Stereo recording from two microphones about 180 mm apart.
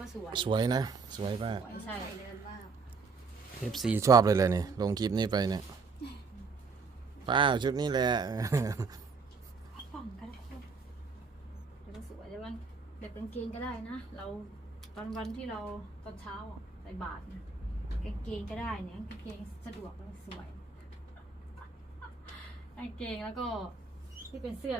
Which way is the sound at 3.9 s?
20° right (ahead or behind).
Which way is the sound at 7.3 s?
25° right (ahead or behind).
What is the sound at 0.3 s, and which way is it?
Speech, 25° right (ahead or behind).